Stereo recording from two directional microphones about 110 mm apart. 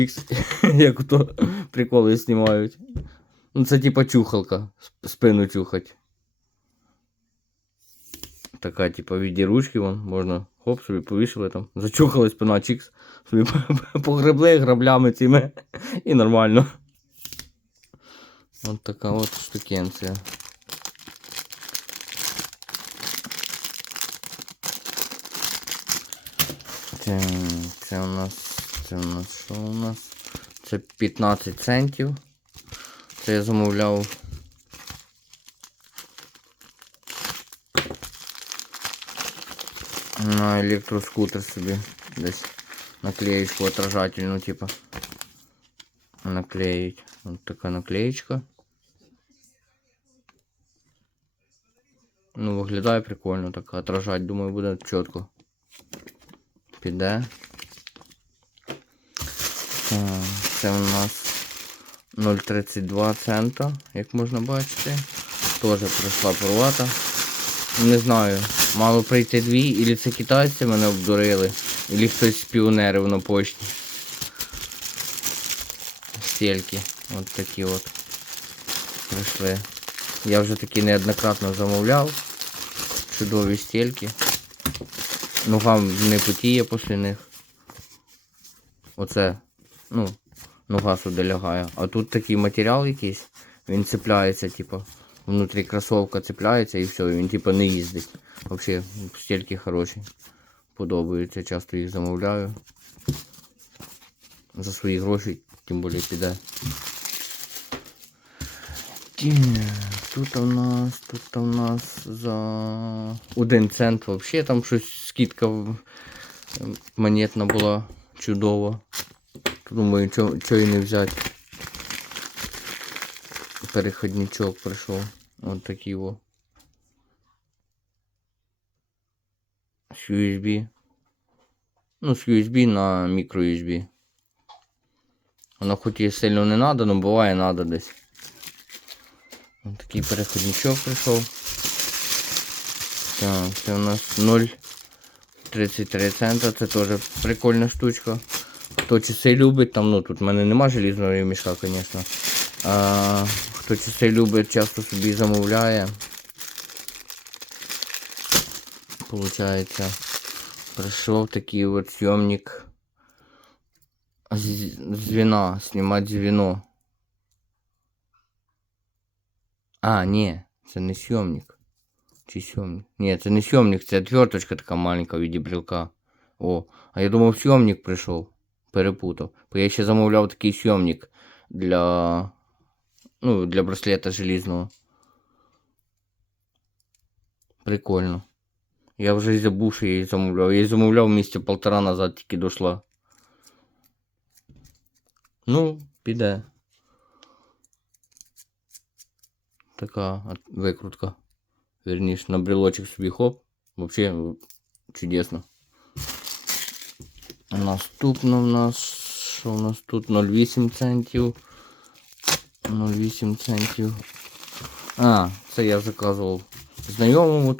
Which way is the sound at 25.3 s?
10° right (ahead or behind).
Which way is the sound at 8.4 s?
20° left (ahead or behind).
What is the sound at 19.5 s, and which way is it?
Speech, 35° left (ahead or behind).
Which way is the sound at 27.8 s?
30° left (ahead or behind).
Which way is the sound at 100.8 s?
15° left (ahead or behind).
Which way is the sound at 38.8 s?
Centre (ahead or behind).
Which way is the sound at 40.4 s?
25° left (ahead or behind).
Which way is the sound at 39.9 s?
25° right (ahead or behind).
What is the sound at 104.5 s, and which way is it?
Speech, 30° left (ahead or behind).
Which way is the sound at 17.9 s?
50° left (ahead or behind).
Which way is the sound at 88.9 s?
20° left (ahead or behind).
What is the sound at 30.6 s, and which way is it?
Speech, centre (ahead or behind).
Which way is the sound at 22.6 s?
10° right (ahead or behind).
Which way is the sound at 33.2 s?
Centre (ahead or behind).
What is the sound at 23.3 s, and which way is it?
Camera, centre (ahead or behind).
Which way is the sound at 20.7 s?
10° right (ahead or behind).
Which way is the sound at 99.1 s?
20° left (ahead or behind).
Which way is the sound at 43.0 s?
30° left (ahead or behind).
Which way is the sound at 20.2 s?
5° left (ahead or behind).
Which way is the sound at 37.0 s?
Centre (ahead or behind).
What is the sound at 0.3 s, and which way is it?
Speech, 30° left (ahead or behind).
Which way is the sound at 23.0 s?
Centre (ahead or behind).